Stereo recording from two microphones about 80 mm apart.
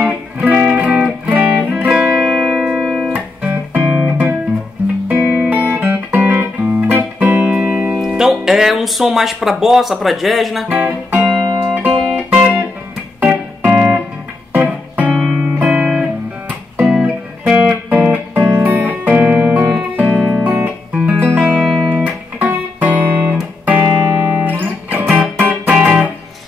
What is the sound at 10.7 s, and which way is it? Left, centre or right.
Music, centre.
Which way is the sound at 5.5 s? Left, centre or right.
Right.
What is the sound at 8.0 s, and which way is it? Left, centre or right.
Speech, centre.